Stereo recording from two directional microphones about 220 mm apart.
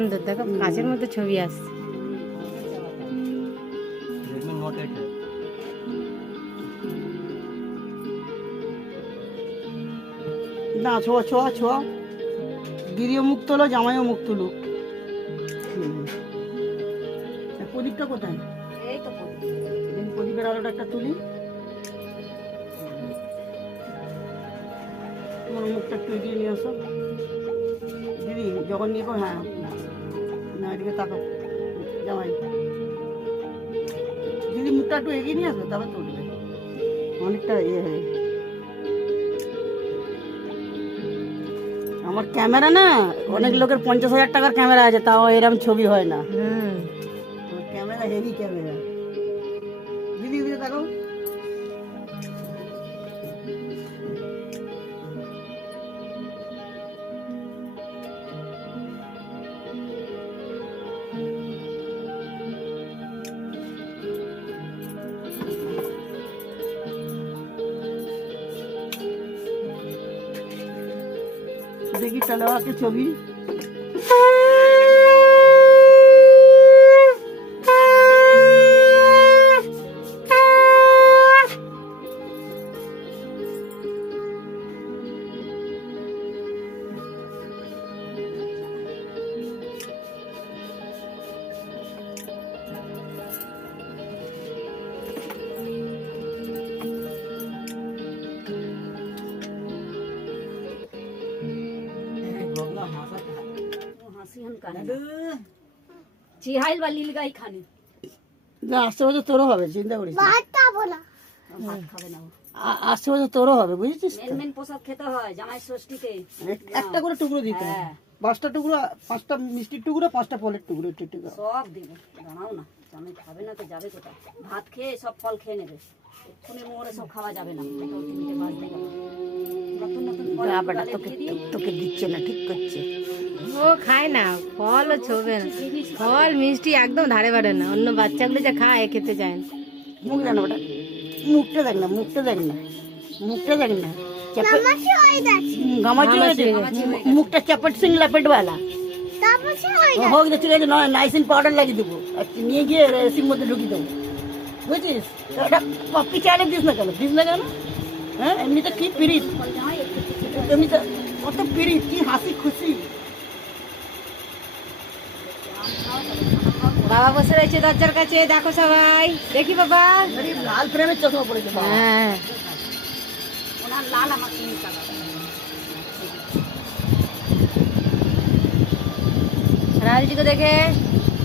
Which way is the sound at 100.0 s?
30° right (ahead or behind).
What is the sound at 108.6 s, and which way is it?
A child's voice, 25° right (ahead or behind).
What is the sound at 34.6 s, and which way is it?
Music, centre (ahead or behind).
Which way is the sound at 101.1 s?
40° right (ahead or behind).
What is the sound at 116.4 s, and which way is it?
Speech, 15° left (ahead or behind).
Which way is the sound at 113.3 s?
15° right (ahead or behind).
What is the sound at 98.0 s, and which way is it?
Music, 30° right (ahead or behind).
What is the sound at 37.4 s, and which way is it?
Speech, 15° right (ahead or behind).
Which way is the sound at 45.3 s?
15° right (ahead or behind).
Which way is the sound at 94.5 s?
35° right (ahead or behind).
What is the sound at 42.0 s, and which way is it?
Speech, 10° right (ahead or behind).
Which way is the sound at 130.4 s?
5° right (ahead or behind).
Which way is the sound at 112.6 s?
20° right (ahead or behind).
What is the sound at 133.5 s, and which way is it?
Speech, 30° right (ahead or behind).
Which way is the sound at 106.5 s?
5° left (ahead or behind).